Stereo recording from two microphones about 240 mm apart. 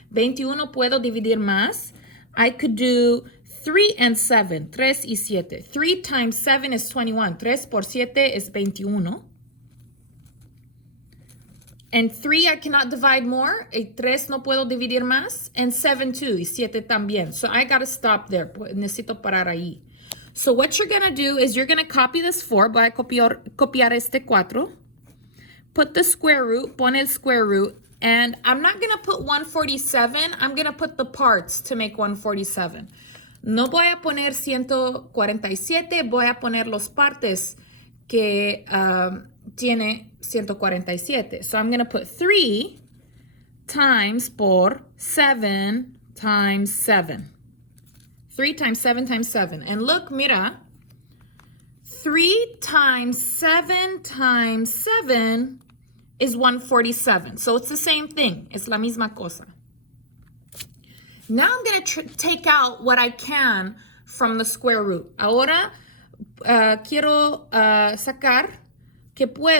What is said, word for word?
veintiuno puedo dividir más. I could do three and seven, tres y siete. three times seven is twenty-one. tres por siete is veintiuno. And three, I cannot divide more. Y tres no puedo dividir más. And seven too. Y siete también. So I gotta stop there. Necesito parar ahí. So what you're gonna do is you're gonna copy this four. Voy a copiar, copiar este cuatro. Put the square root. Pon el square root. And I'm not gonna put one forty-seven. I'm gonna put the parts to make one forty-seven. No voy a poner ciento cuarenta y siete. Voy a poner los partes que... Um, tiene ciento cuarenta y siete. So I'm going to put three times por seven times seven. three times seven times seven. And look, mira. three times seven times seven is one forty-seven. So it's the same thing. Es la misma cosa. Now I'm going to take out what I can from the square root. Ahora uh, quiero uh, sacar que puedo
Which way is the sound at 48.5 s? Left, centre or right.
Left.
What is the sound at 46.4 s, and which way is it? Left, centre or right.
A woman's voice, left.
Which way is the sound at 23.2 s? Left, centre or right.
Left.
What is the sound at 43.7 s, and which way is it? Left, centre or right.
A woman's voice, left.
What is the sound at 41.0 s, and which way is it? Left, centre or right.
A woman's voice, left.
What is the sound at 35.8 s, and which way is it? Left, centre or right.
A woman's voice, left.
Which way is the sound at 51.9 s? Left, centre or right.
Left.